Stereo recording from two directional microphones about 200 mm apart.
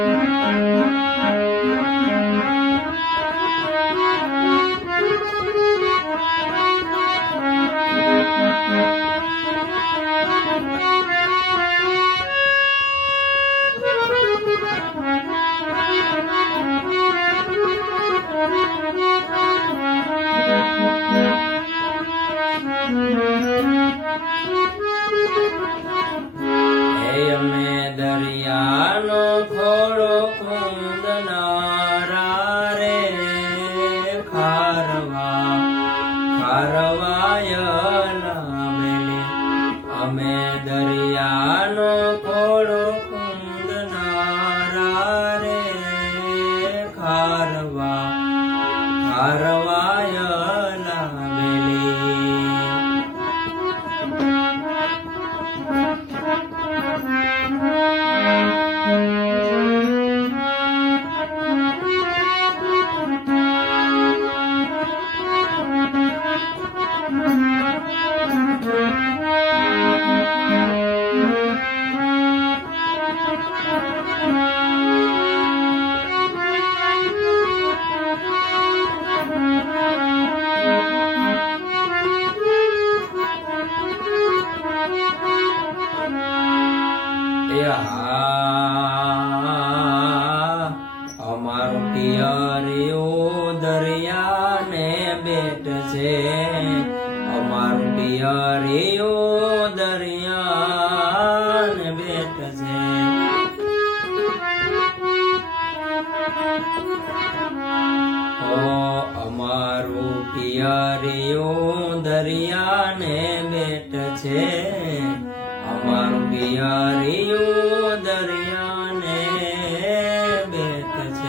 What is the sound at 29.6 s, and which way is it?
Music, 15° right (ahead or behind).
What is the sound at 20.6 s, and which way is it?
Music, 15° left (ahead or behind).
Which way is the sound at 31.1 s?
15° right (ahead or behind).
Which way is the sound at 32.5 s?
10° right (ahead or behind).